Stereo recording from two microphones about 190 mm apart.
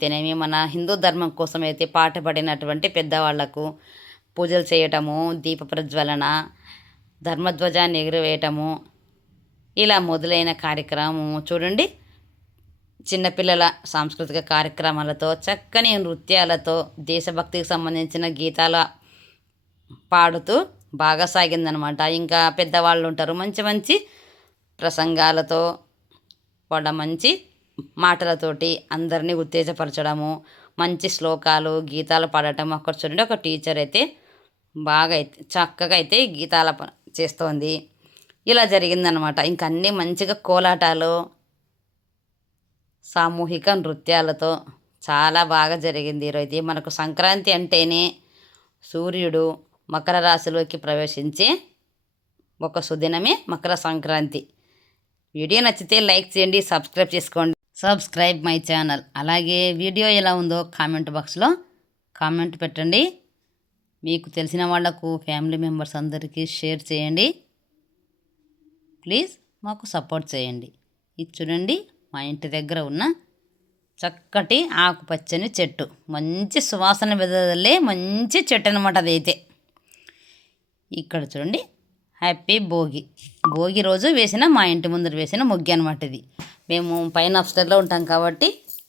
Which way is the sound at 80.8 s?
Centre (ahead or behind).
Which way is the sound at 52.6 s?
5° right (ahead or behind).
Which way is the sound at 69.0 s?
Centre (ahead or behind).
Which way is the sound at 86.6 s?
Centre (ahead or behind).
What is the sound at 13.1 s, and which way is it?
A woman's voice, 5° right (ahead or behind).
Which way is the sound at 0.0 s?
10° right (ahead or behind).